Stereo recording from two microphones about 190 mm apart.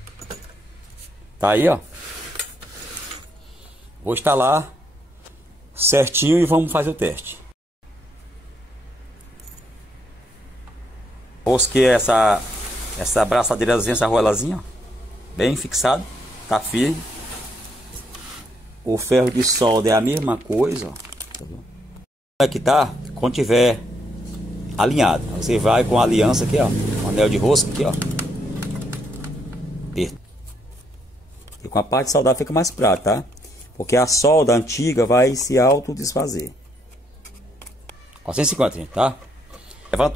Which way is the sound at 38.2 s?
5° right (ahead or behind).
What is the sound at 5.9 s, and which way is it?
Speech, 10° right (ahead or behind).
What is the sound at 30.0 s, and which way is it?
Speech, centre (ahead or behind).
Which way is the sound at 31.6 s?
15° left (ahead or behind).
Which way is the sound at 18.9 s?
15° right (ahead or behind).